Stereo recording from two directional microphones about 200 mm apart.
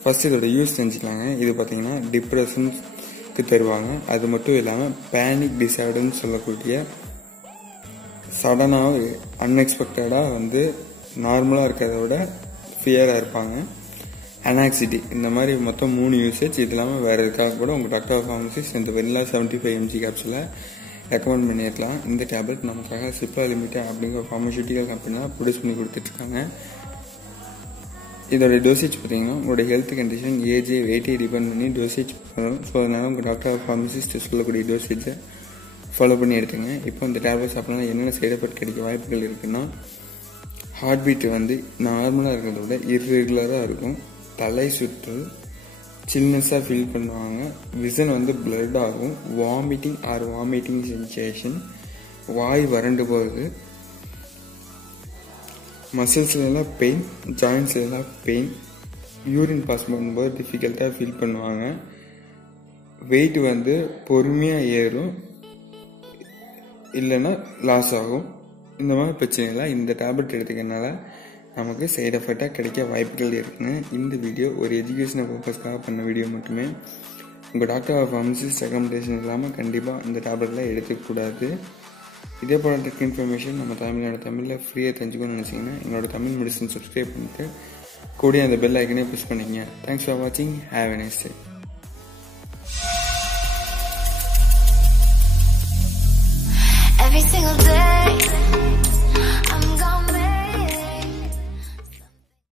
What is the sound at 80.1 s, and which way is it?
Speech, 45° left (ahead or behind).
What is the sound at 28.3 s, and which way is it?
A man's voice, 45° left (ahead or behind).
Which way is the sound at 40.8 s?
50° left (ahead or behind).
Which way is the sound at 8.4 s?
40° left (ahead or behind).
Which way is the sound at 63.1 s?
40° left (ahead or behind).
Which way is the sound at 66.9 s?
45° left (ahead or behind).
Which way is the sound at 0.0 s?
40° left (ahead or behind).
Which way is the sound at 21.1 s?
40° left (ahead or behind).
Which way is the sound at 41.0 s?
45° left (ahead or behind).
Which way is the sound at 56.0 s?
45° left (ahead or behind).